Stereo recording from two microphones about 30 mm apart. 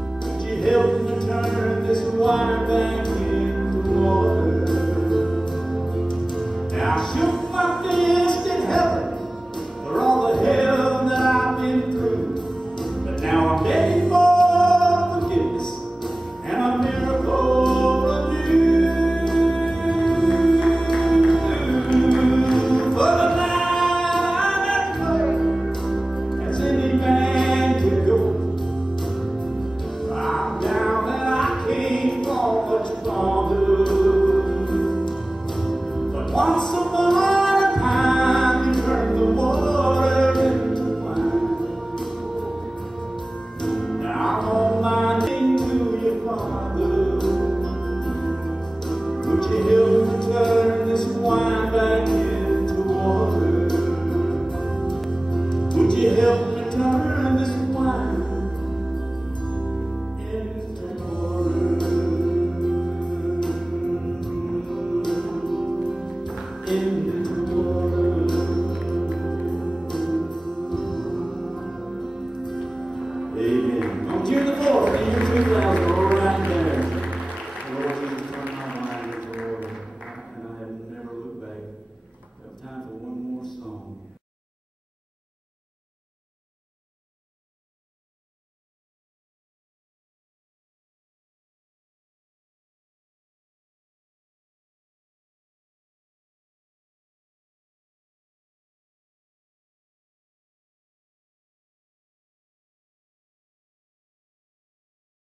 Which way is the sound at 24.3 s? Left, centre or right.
Centre.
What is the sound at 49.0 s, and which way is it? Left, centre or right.
Music, centre.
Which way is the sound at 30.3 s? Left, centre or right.
Centre.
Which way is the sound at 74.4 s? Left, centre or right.
Left.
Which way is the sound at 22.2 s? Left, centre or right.
Centre.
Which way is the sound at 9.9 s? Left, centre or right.
Centre.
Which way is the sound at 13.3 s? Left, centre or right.
Centre.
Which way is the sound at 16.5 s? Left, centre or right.
Centre.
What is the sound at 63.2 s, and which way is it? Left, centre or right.
Music, centre.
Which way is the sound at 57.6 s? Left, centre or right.
Centre.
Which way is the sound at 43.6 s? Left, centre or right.
Centre.